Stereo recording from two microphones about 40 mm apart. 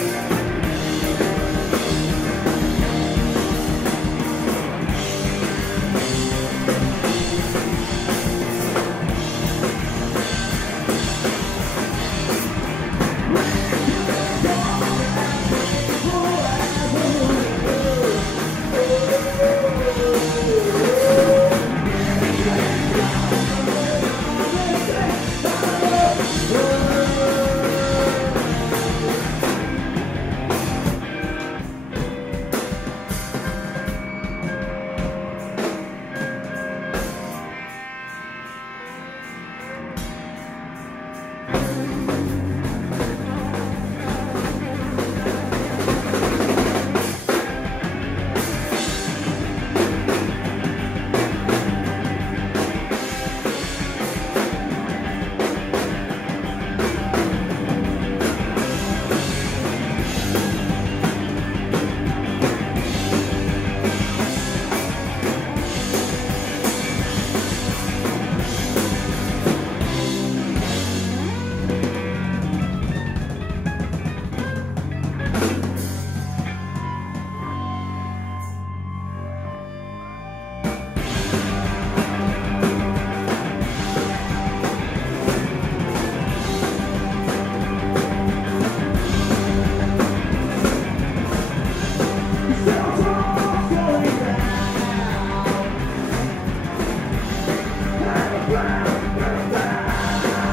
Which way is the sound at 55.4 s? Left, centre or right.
Centre.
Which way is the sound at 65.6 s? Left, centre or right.
Centre.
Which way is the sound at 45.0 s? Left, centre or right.
Left.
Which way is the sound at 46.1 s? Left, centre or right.
Left.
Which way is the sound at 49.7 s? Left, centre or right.
Left.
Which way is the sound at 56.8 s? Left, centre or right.
Centre.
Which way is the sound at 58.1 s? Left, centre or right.
Left.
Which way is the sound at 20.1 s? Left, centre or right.
Centre.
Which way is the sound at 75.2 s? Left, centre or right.
Left.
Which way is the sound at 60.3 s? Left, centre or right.
Centre.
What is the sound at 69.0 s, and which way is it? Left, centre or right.
Music, centre.